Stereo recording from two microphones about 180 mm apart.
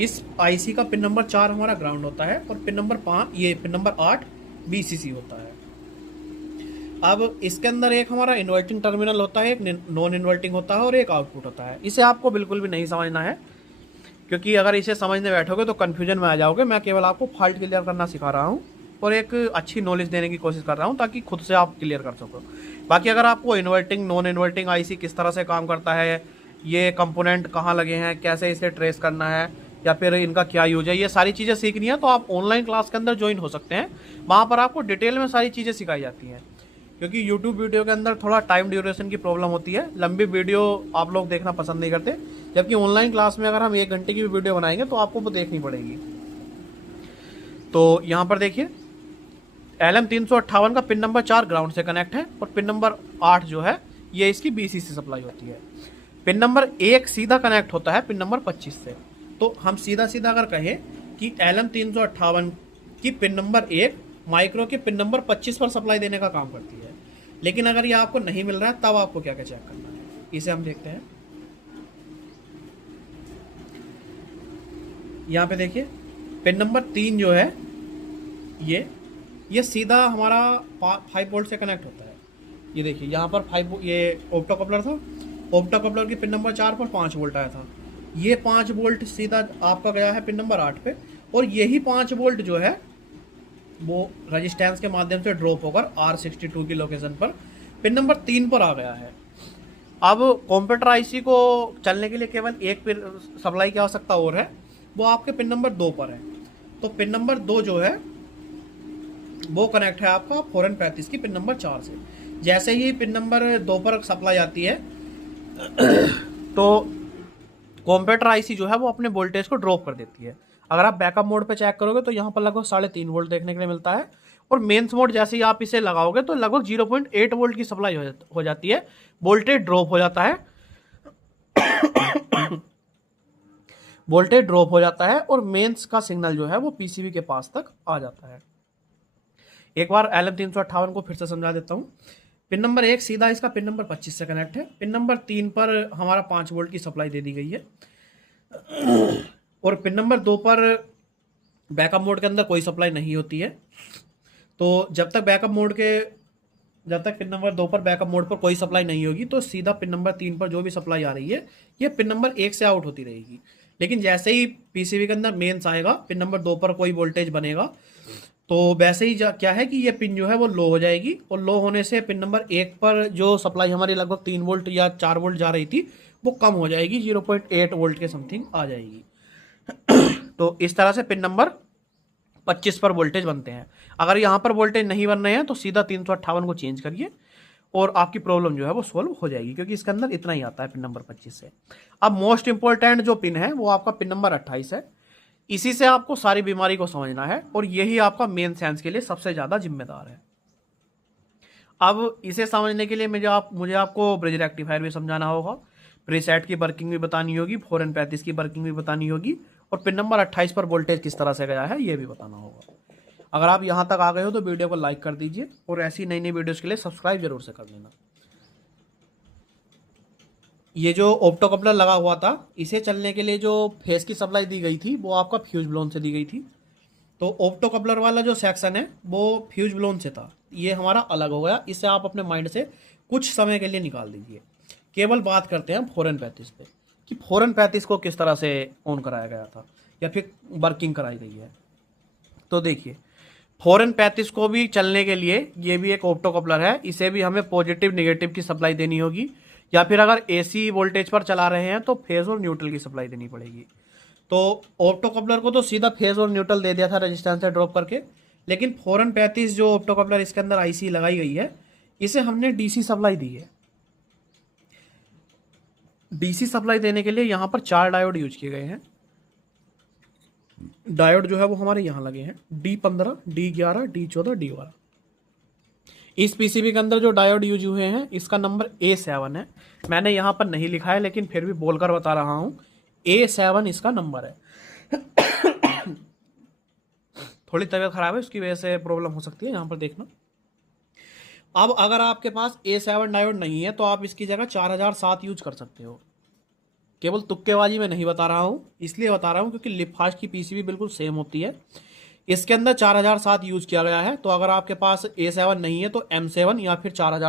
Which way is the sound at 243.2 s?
Centre (ahead or behind).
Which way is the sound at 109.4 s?
50° right (ahead or behind).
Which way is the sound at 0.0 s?
55° right (ahead or behind).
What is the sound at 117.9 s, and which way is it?
Speech, 5° right (ahead or behind).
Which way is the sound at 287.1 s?
20° right (ahead or behind).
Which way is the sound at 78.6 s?
50° right (ahead or behind).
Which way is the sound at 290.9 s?
50° right (ahead or behind).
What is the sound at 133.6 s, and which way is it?
Speech, 20° right (ahead or behind).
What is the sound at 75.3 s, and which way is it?
Speech, 55° right (ahead or behind).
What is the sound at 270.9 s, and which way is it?
Speech, 50° right (ahead or behind).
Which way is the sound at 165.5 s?
50° right (ahead or behind).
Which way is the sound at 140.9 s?
35° right (ahead or behind).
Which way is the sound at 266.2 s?
15° right (ahead or behind).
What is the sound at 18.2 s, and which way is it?
Speech, 20° right (ahead or behind).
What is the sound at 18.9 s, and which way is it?
A man's voice, 5° right (ahead or behind).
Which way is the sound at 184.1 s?
Centre (ahead or behind).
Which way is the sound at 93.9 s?
55° right (ahead or behind).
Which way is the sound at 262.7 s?
20° right (ahead or behind).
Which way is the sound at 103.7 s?
25° right (ahead or behind).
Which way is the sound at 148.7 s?
40° right (ahead or behind).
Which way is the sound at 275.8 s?
35° right (ahead or behind).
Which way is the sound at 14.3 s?
10° left (ahead or behind).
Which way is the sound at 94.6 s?
50° right (ahead or behind).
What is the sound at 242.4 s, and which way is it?
Speech, 20° right (ahead or behind).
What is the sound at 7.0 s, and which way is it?
Speech, 50° right (ahead or behind).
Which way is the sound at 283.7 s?
30° right (ahead or behind).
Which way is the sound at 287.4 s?
5° right (ahead or behind).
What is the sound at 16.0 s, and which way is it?
A man's voice, 15° left (ahead or behind).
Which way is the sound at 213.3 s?
30° right (ahead or behind).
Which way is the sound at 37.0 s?
40° right (ahead or behind).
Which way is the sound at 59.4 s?
60° right (ahead or behind).